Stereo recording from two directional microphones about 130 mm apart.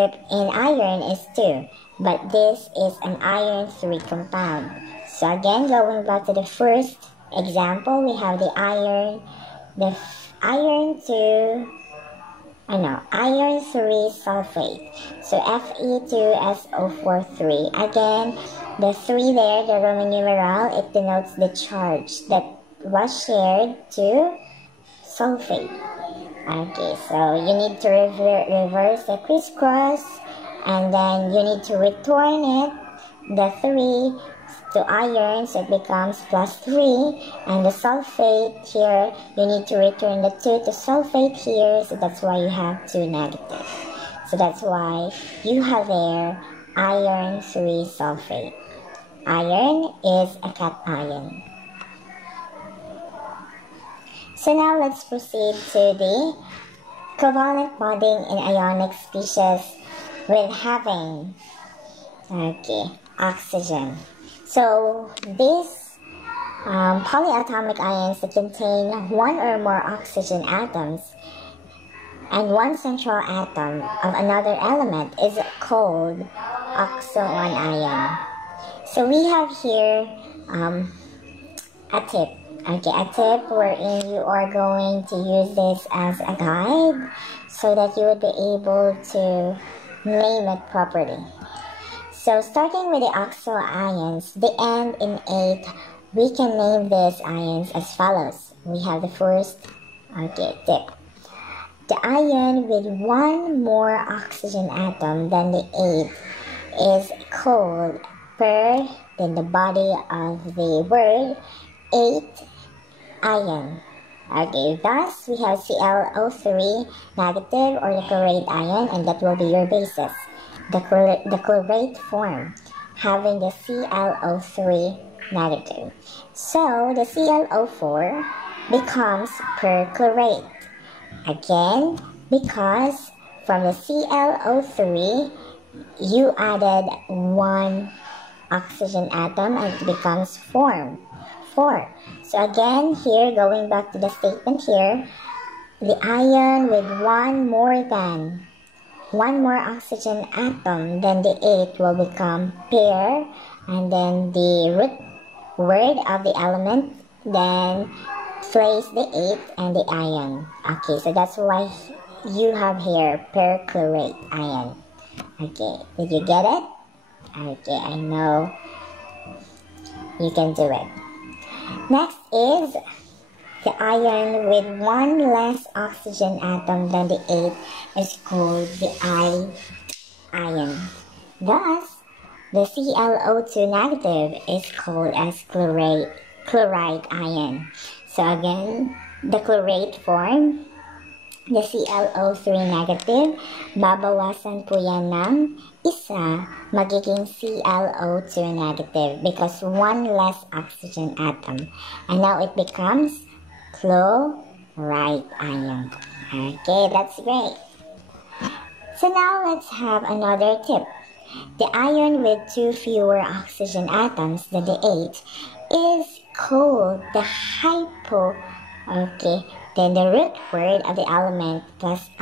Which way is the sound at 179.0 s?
60° right (ahead or behind).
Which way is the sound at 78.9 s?
25° right (ahead or behind).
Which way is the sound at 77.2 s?
25° right (ahead or behind).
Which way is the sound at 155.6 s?
25° right (ahead or behind).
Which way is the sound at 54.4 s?
30° right (ahead or behind).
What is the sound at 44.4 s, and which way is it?
A woman's voice, 30° right (ahead or behind).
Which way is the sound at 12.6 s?
35° right (ahead or behind).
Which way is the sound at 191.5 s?
45° right (ahead or behind).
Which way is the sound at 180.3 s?
55° right (ahead or behind).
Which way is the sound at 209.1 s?
30° right (ahead or behind).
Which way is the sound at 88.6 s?
25° right (ahead or behind).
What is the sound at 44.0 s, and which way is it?
Music, 30° right (ahead or behind).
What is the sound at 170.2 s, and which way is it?
A woman's voice, 30° right (ahead or behind).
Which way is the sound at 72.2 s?
25° right (ahead or behind).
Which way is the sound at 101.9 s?
25° right (ahead or behind).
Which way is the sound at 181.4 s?
40° right (ahead or behind).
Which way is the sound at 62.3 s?
35° right (ahead or behind).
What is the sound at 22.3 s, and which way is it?
A woman's voice, 30° right (ahead or behind).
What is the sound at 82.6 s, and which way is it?
A woman's voice, 30° right (ahead or behind).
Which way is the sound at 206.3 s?
45° right (ahead or behind).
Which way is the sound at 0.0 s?
35° right (ahead or behind).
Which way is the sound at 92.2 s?
25° right (ahead or behind).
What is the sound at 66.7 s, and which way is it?
A woman's voice, 25° right (ahead or behind).